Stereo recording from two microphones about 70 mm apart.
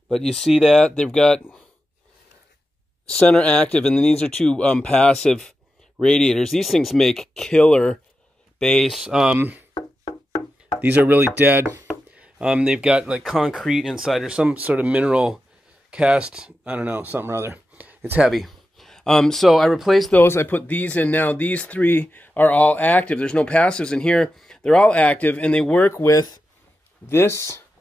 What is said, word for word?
But you see that they've got center active, and then these are two um, passive radiators. These things make killer bass. Um, these are really dead. Um, they've got like concrete inside or some sort of mineral cast. I don't know, something or other. It's heavy. Um, so I replaced those. I put these in now. These three are all active. There's no passives in here. They're all active, and they work with this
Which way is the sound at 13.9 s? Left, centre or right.
Centre.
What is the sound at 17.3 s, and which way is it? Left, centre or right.
Speech, right.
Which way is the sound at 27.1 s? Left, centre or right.
Left.